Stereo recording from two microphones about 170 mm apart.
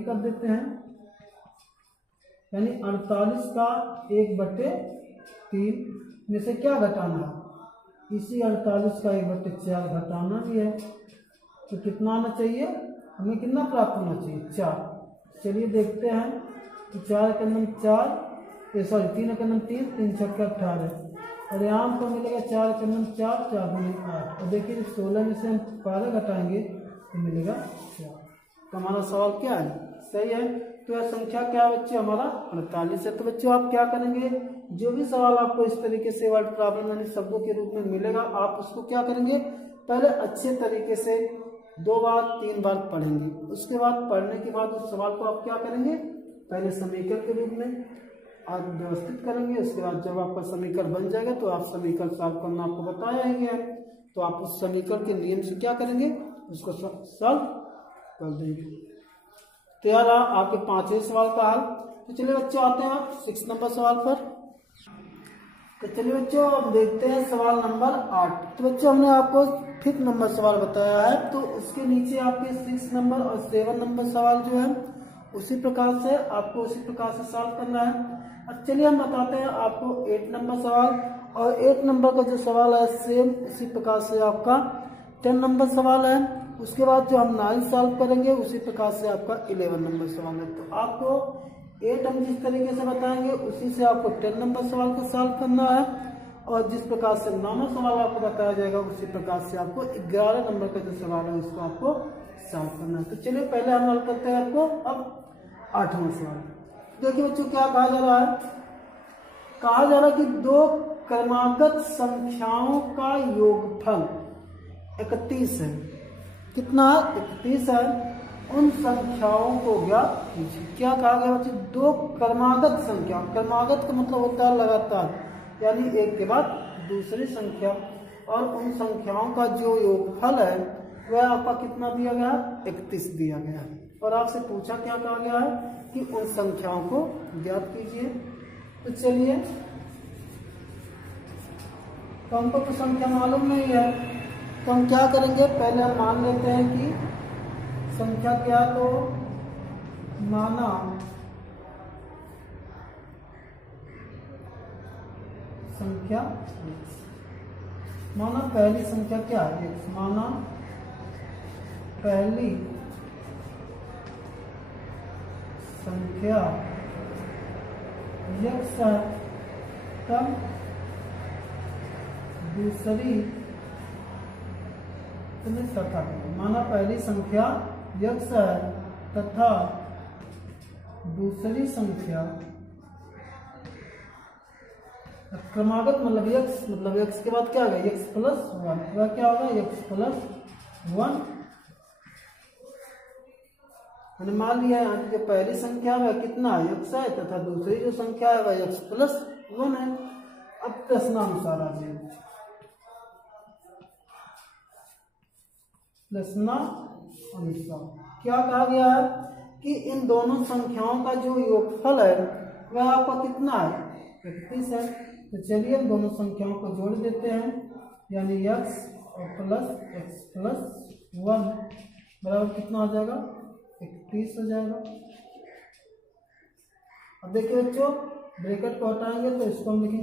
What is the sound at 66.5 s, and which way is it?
Speech, 15° left (ahead or behind).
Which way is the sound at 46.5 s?
15° left (ahead or behind).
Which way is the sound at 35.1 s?
15° left (ahead or behind).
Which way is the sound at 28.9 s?
15° left (ahead or behind).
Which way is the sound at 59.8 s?
35° left (ahead or behind).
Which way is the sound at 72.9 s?
15° left (ahead or behind).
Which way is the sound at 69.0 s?
15° left (ahead or behind).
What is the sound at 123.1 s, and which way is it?
Speech, 20° left (ahead or behind).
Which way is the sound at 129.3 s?
20° left (ahead or behind).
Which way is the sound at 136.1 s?
15° left (ahead or behind).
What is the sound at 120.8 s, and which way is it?
A woman's voice, 5° left (ahead or behind).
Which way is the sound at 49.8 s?
15° left (ahead or behind).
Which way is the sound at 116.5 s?
25° left (ahead or behind).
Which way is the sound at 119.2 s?
5° left (ahead or behind).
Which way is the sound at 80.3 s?
15° left (ahead or behind).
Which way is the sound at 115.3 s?
Centre (ahead or behind).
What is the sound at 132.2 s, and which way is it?
A man's voice, 15° left (ahead or behind).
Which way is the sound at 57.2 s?
30° left (ahead or behind).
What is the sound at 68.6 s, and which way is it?
Speech, 20° left (ahead or behind).